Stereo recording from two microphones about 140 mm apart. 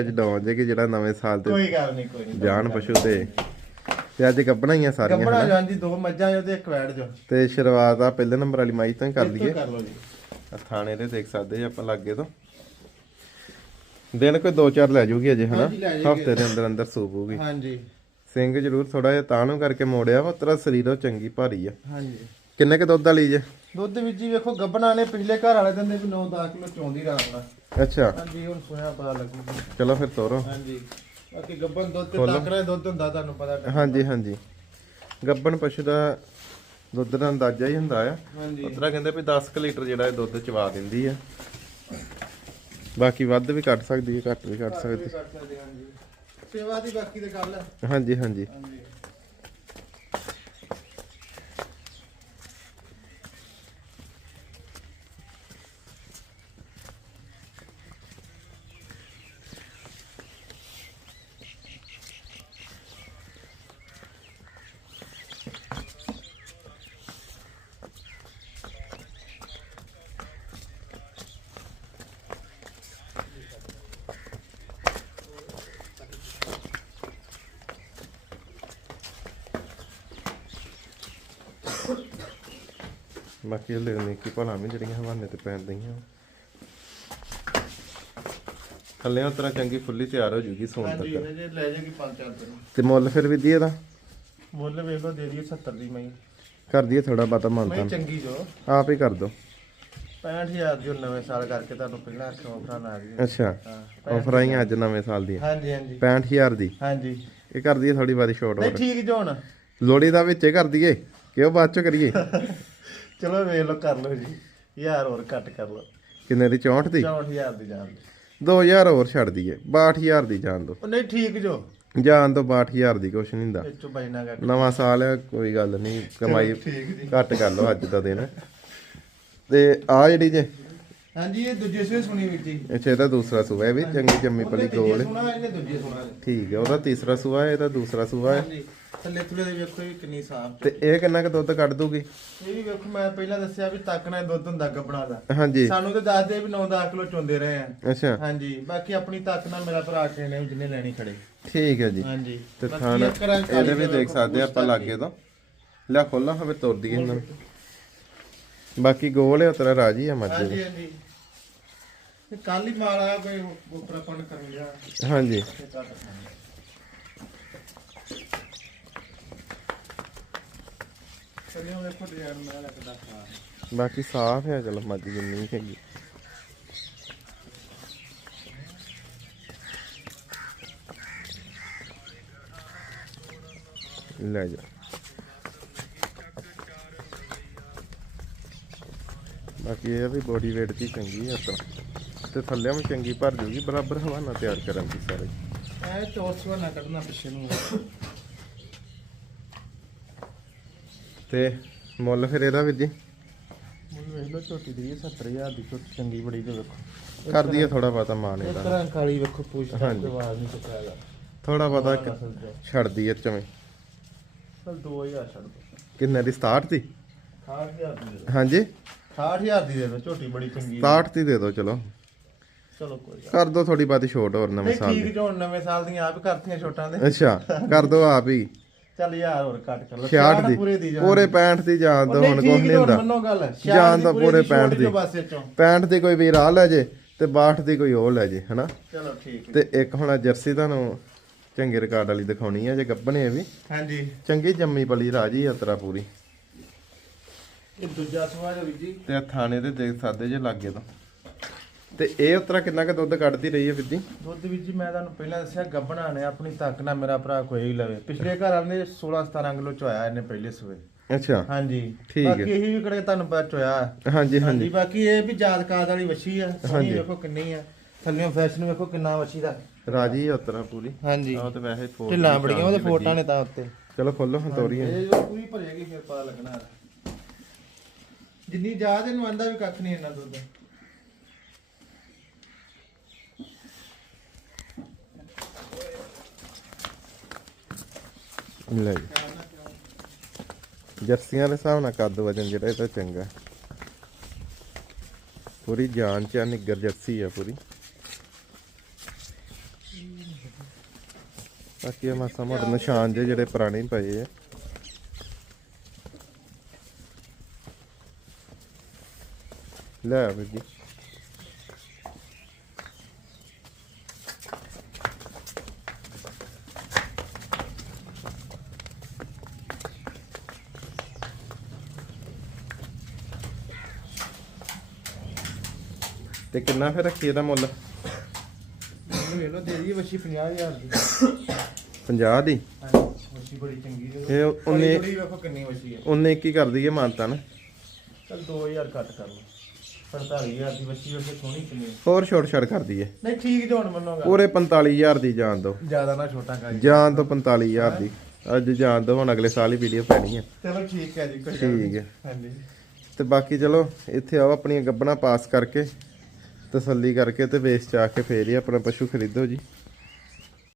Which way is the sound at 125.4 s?
35° right (ahead or behind).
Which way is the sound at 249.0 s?
5° right (ahead or behind).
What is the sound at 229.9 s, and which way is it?
Speech, 25° right (ahead or behind).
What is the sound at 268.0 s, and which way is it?
A man's voice, 90° right.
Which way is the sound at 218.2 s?
20° right (ahead or behind).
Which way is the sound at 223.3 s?
25° right (ahead or behind).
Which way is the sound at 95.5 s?
15° right (ahead or behind).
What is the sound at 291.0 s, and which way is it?
Speech, 20° right (ahead or behind).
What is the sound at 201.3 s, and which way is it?
Speech, 15° right (ahead or behind).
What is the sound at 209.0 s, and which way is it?
Speech, 45° right (ahead or behind).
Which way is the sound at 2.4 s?
15° right (ahead or behind).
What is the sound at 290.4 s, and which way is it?
Horse, 45° left (ahead or behind).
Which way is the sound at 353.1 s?
20° right (ahead or behind).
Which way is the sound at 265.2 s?
90° right.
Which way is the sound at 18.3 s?
15° right (ahead or behind).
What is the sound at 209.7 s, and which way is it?
Speech, 15° right (ahead or behind).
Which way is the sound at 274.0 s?
15° right (ahead or behind).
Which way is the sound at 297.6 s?
10° left (ahead or behind).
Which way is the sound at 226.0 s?
5° right (ahead or behind).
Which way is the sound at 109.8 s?
25° right (ahead or behind).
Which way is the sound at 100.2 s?
Centre (ahead or behind).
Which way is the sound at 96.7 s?
25° right (ahead or behind).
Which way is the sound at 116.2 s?
25° right (ahead or behind).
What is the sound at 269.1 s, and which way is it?
Speech, 20° right (ahead or behind).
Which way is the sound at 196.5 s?
90° right.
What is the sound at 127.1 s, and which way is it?
Speech, 20° right (ahead or behind).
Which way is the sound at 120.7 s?
5° right (ahead or behind).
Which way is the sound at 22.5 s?
35° right (ahead or behind).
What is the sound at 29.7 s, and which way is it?
A man's voice, 25° right (ahead or behind).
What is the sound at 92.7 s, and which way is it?
A man's voice, 20° right (ahead or behind).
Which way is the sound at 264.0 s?
15° right (ahead or behind).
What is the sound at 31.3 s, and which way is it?
Speech, 60° left (ahead or behind).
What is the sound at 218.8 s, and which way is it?
Speech, centre (ahead or behind).